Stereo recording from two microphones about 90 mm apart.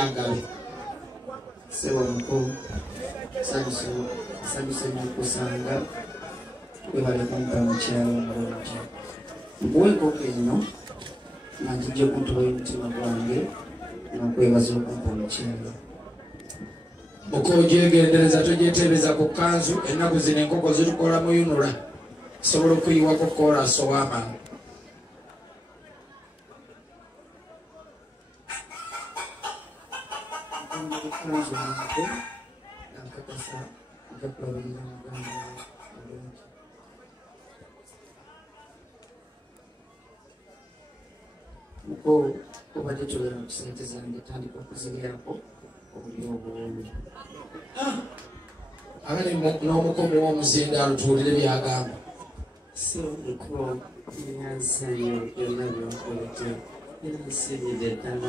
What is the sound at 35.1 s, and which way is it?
Speech, 20° left (ahead or behind).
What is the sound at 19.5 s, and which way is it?
A man's voice, 20° left (ahead or behind).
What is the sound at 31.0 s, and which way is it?
Chicken, 20° left (ahead or behind).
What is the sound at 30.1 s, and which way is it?
Music, 20° left (ahead or behind).